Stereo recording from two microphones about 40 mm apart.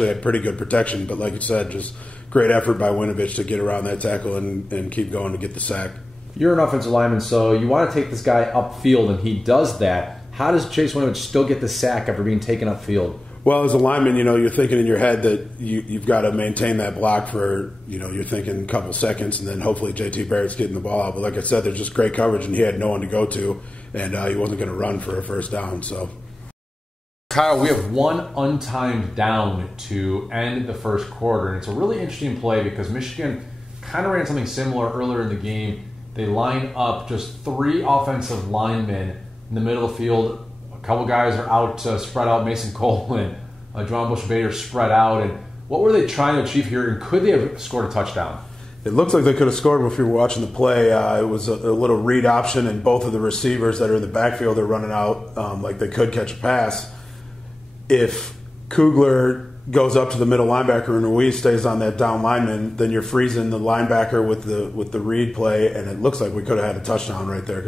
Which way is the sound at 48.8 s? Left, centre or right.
Centre.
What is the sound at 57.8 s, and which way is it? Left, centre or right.
A man's voice, centre.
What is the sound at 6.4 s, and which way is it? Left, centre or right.
Speech, centre.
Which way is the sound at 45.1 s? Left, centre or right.
Centre.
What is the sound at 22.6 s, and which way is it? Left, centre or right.
Speech, left.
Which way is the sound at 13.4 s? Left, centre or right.
Left.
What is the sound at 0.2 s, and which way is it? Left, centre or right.
Speech, left.